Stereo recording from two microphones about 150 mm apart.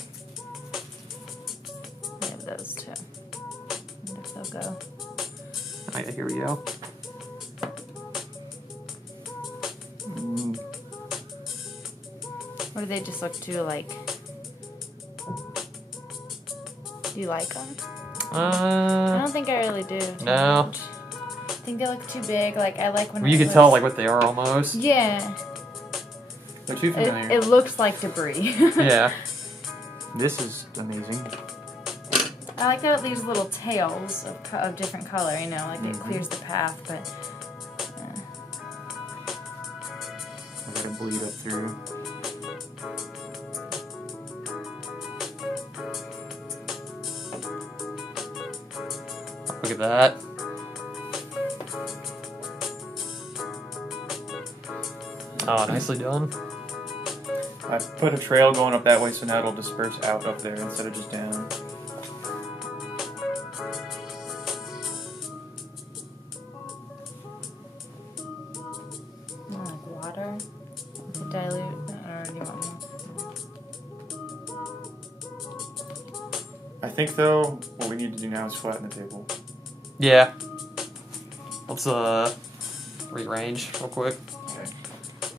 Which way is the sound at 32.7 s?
20° left (ahead or behind).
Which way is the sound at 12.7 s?
15° left (ahead or behind).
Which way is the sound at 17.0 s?
Centre (ahead or behind).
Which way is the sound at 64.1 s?
5° right (ahead or behind).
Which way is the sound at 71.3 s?
20° left (ahead or behind).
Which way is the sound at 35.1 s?
20° left (ahead or behind).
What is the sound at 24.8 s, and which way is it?
Speech, 20° left (ahead or behind).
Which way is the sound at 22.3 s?
20° left (ahead or behind).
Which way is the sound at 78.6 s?
25° right (ahead or behind).